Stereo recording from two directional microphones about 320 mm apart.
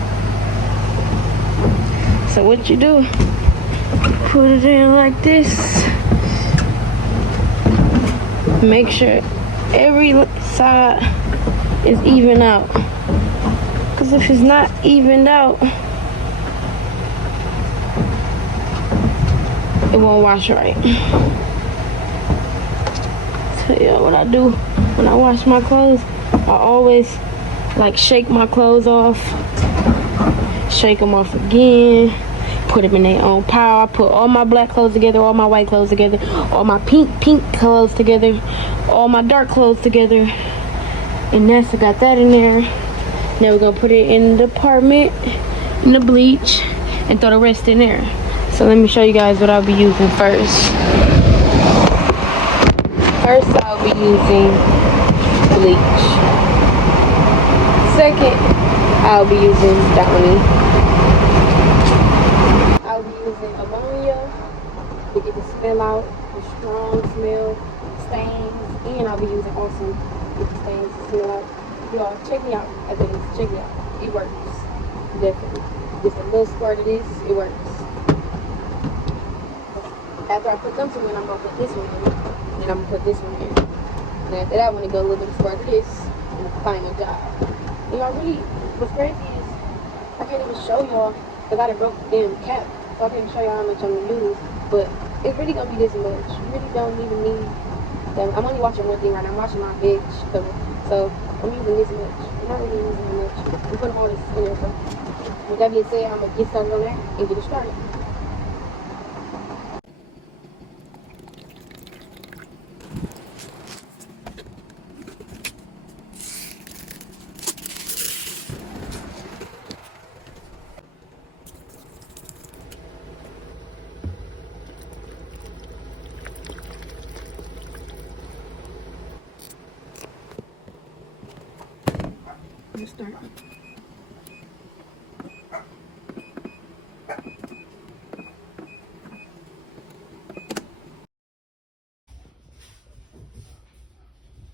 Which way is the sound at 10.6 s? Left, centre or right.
Right.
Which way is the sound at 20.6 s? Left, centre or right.
Right.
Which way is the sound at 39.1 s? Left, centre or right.
Right.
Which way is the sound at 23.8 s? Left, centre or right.
Right.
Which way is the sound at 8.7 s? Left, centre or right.
Right.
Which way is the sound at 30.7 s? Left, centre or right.
Centre.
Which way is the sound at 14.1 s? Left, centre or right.
Right.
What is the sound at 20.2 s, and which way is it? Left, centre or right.
Speech, right.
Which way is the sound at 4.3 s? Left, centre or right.
Right.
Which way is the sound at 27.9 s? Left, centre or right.
Right.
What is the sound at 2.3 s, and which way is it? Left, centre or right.
Speech, right.